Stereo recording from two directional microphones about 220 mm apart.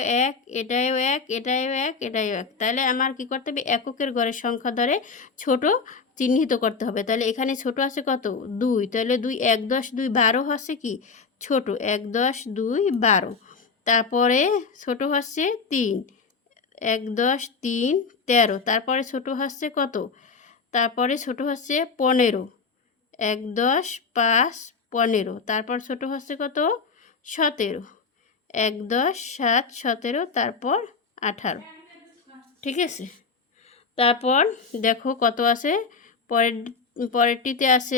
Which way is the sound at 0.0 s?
35° left (ahead or behind).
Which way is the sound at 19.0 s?
35° left (ahead or behind).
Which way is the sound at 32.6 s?
35° left (ahead or behind).